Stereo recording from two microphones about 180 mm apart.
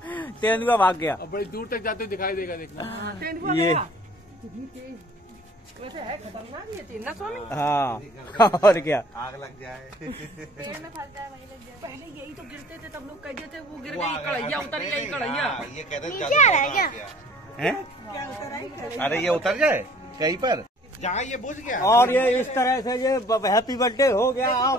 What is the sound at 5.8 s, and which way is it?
A woman's voice, 30° right (ahead or behind).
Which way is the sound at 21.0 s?
40° left (ahead or behind).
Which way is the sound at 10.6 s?
25° right (ahead or behind).